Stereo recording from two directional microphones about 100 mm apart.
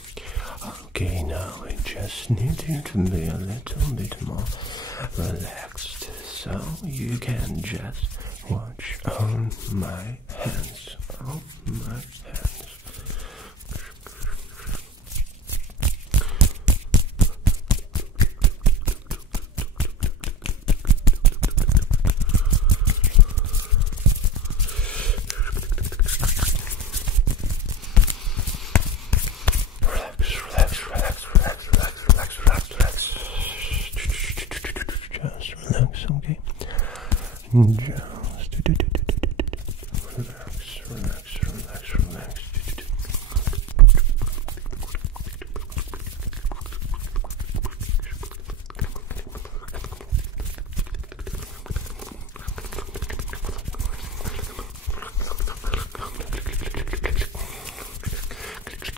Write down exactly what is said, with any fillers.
Okay, now I just need you to be a little bit more relaxed, so you can just watch on my hands, on my hands. Okay, just relax, relax, relax, relax.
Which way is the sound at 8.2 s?
30° right (ahead or behind).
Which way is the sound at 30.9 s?
20° left (ahead or behind).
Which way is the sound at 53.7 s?
Centre (ahead or behind).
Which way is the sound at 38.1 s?
90° right.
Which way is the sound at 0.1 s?
Centre (ahead or behind).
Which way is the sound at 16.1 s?
10° right (ahead or behind).